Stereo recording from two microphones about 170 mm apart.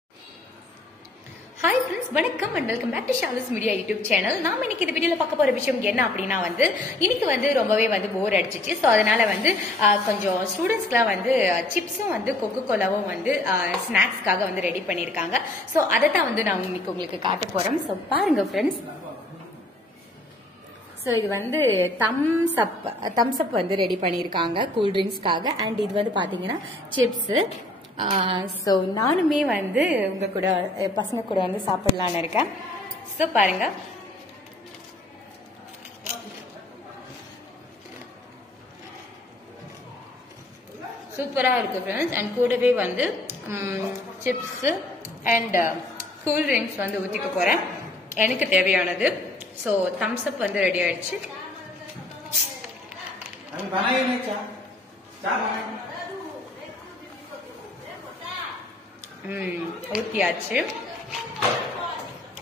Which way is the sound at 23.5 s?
35° right (ahead or behind).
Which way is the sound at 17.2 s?
25° right (ahead or behind).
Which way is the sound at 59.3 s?
10° right (ahead or behind).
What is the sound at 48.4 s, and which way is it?
A woman's voice, 5° right (ahead or behind).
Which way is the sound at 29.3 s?
5° right (ahead or behind).